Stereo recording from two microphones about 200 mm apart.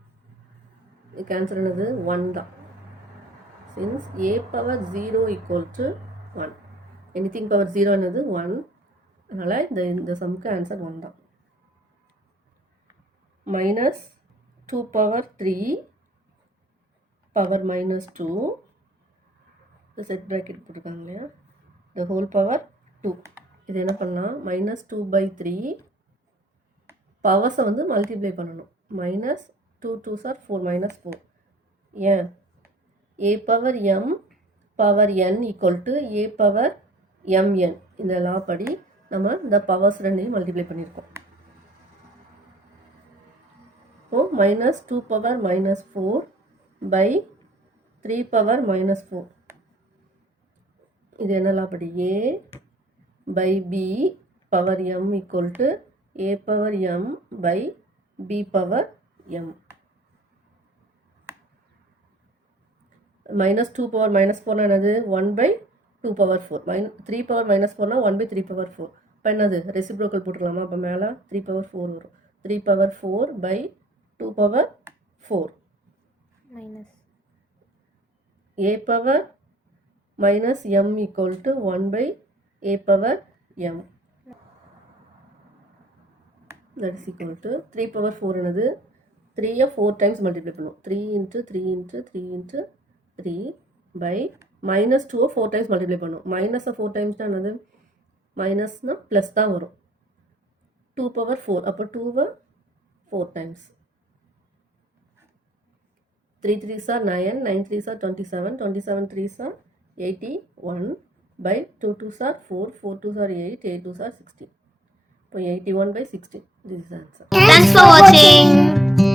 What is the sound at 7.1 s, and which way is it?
Speech, 40° right (ahead or behind).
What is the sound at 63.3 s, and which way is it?
A woman's voice, 35° right (ahead or behind).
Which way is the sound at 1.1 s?
45° right (ahead or behind).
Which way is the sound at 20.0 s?
40° right (ahead or behind).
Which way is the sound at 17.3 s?
40° right (ahead or behind).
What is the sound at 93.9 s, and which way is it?
Speech, 40° right (ahead or behind).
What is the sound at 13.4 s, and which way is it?
A woman's voice, 40° right (ahead or behind).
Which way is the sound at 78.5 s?
40° right (ahead or behind).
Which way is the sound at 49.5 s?
15° right (ahead or behind).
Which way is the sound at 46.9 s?
35° right (ahead or behind).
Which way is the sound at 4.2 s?
40° right (ahead or behind).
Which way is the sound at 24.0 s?
40° right (ahead or behind).